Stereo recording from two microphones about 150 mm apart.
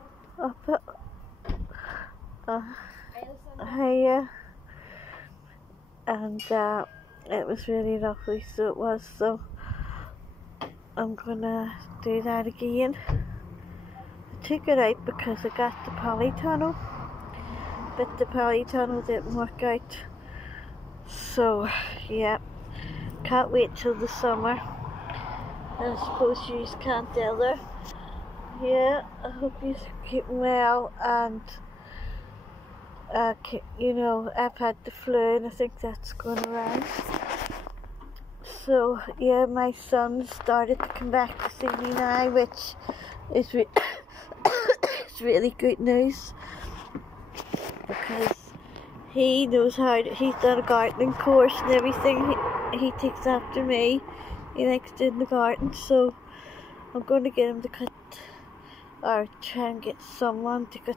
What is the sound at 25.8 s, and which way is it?
Speech, centre (ahead or behind).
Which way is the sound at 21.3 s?
40° left (ahead or behind).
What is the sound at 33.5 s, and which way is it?
Speech, 35° left (ahead or behind).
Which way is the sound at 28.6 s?
Centre (ahead or behind).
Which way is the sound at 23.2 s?
45° left (ahead or behind).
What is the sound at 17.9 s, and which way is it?
Speech, 10° right (ahead or behind).